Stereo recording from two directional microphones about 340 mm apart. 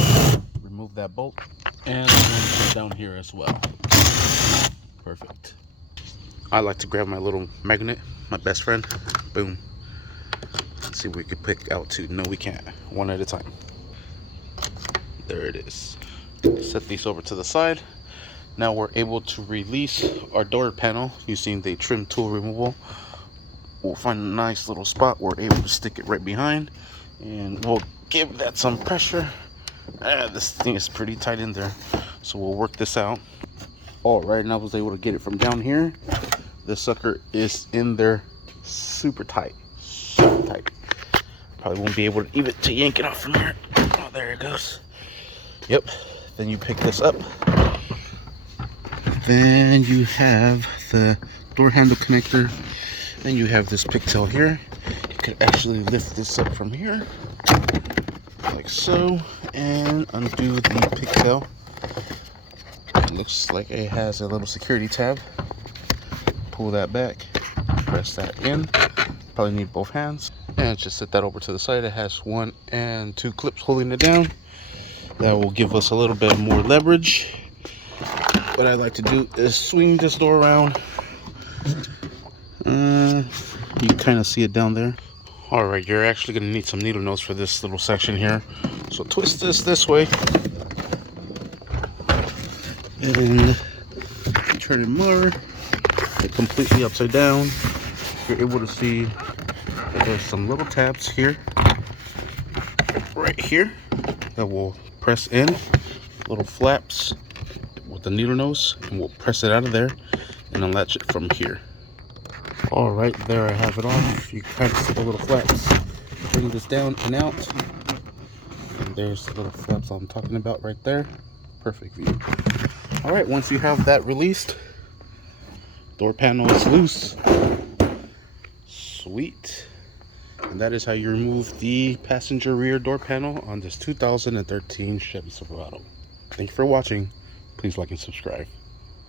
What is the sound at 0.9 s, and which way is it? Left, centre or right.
Speech, centre.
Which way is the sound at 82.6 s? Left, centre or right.
Right.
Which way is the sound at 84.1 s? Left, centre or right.
Centre.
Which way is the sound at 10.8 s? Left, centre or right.
Centre.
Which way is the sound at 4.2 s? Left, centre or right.
Left.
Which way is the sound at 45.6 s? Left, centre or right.
Centre.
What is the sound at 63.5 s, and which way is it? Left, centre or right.
Speech, centre.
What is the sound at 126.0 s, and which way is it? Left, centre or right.
Speech, right.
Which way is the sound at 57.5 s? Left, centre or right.
Centre.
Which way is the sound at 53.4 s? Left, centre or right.
Right.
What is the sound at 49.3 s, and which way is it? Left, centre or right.
Speech, right.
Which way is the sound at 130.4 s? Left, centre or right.
Centre.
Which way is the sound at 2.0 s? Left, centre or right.
Left.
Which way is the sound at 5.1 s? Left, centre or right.
Left.